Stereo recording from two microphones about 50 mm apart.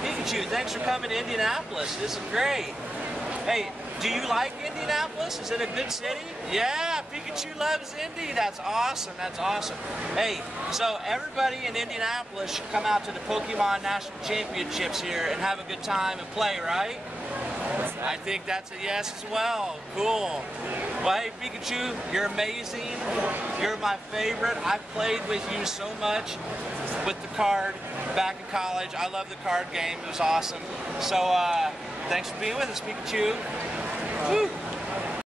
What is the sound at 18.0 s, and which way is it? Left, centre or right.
Speech, centre.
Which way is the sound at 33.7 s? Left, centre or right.
Right.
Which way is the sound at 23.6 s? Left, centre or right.
Centre.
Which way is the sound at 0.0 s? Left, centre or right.
Centre.